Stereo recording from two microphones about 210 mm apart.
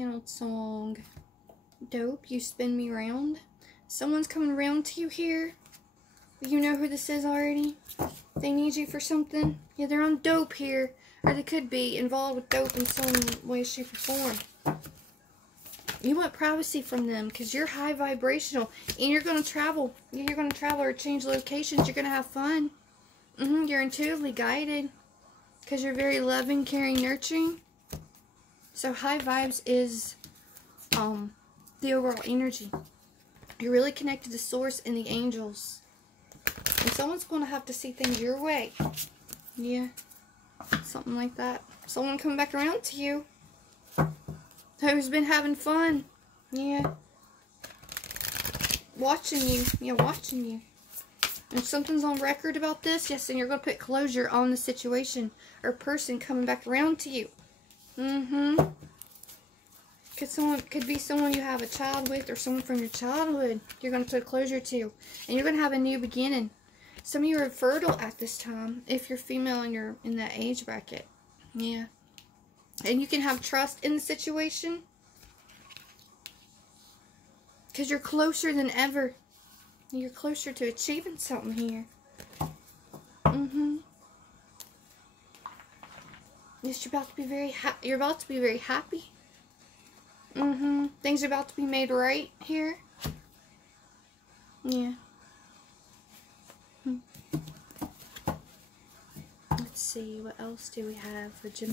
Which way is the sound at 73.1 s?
Centre (ahead or behind).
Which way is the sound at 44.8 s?
Centre (ahead or behind).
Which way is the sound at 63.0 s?
Centre (ahead or behind).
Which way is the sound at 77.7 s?
Centre (ahead or behind).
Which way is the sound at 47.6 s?
50° right (ahead or behind).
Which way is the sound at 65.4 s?
65° left (ahead or behind).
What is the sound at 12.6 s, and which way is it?
Speech, 50° right (ahead or behind).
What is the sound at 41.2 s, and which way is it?
Speech, 5° left (ahead or behind).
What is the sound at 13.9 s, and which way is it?
Speech, 45° right (ahead or behind).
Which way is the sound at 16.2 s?
Centre (ahead or behind).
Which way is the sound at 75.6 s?
45° right (ahead or behind).